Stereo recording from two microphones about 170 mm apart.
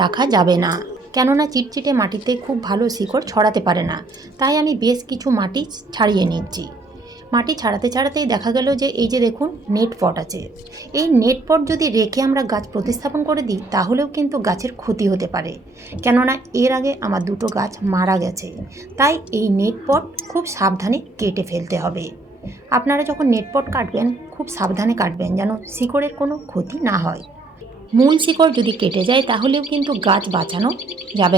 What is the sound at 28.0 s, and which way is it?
A woman's voice, 25° right (ahead or behind).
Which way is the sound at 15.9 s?
15° right (ahead or behind).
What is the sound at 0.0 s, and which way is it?
A woman's voice, 25° right (ahead or behind).